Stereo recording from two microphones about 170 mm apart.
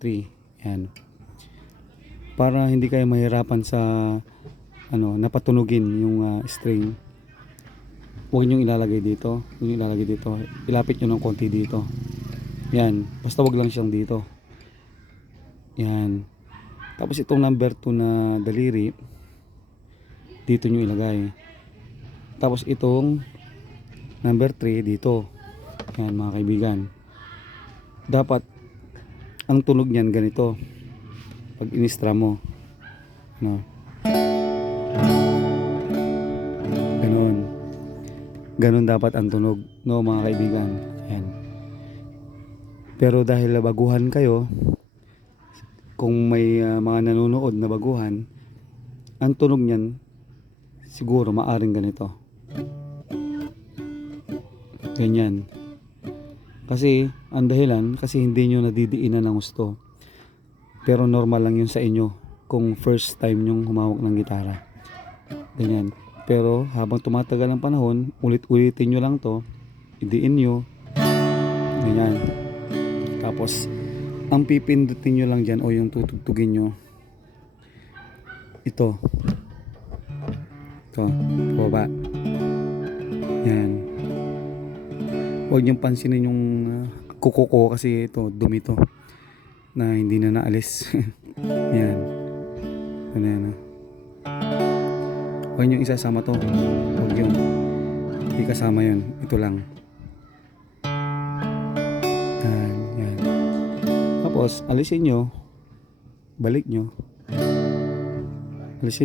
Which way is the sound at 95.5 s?
70° left (ahead or behind).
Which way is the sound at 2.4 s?
45° left (ahead or behind).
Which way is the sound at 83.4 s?
80° left.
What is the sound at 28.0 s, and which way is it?
A man's voice, 40° left (ahead or behind).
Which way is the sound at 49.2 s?
45° left (ahead or behind).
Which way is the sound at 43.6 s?
50° left (ahead or behind).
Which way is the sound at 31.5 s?
50° left (ahead or behind).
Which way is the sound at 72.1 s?
25° left (ahead or behind).